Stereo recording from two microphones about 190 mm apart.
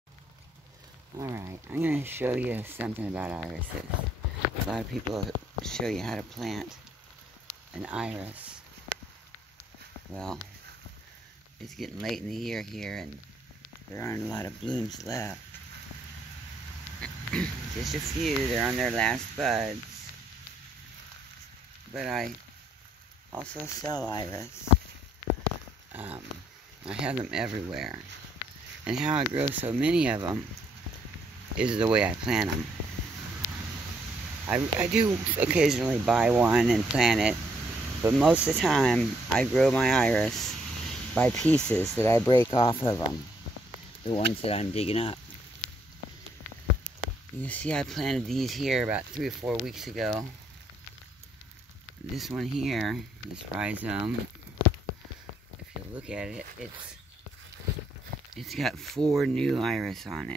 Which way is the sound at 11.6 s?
Centre (ahead or behind).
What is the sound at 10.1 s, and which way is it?
Speech, 5° left (ahead or behind).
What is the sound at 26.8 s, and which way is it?
Speech, 5° right (ahead or behind).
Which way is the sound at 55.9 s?
5° right (ahead or behind).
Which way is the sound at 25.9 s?
10° right (ahead or behind).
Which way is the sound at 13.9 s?
15° left (ahead or behind).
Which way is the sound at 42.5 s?
30° left (ahead or behind).